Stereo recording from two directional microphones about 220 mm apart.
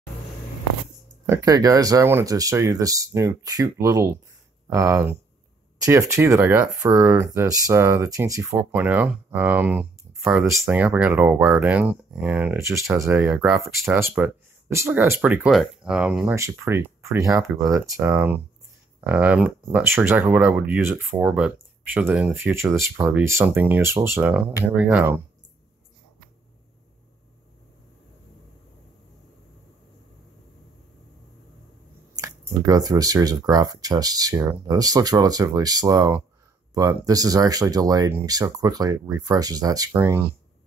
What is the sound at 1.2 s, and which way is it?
Speech, 15° right (ahead or behind).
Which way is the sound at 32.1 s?
15° right (ahead or behind).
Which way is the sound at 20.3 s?
5° right (ahead or behind).